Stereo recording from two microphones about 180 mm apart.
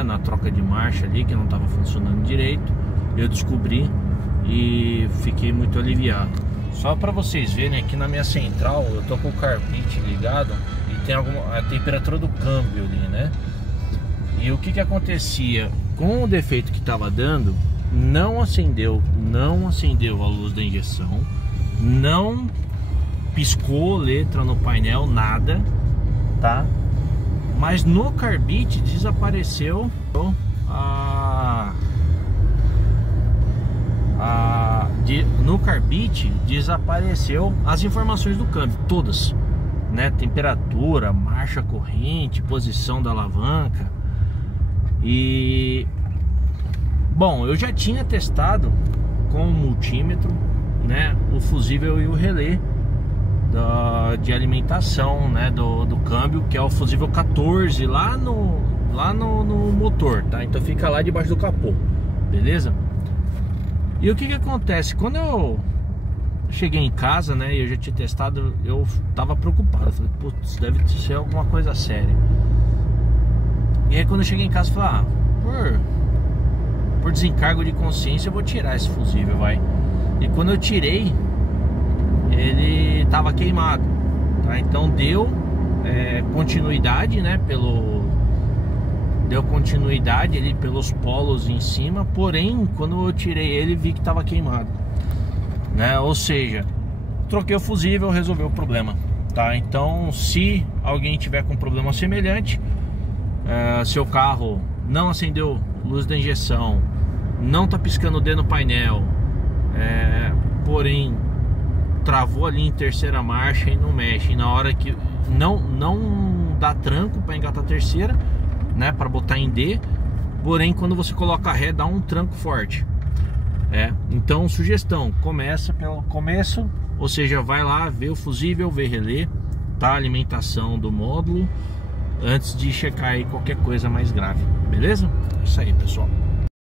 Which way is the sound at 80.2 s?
20° left (ahead or behind).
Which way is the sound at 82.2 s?
15° left (ahead or behind).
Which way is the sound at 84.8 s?
20° left (ahead or behind).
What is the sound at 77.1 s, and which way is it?
Speech, 20° left (ahead or behind).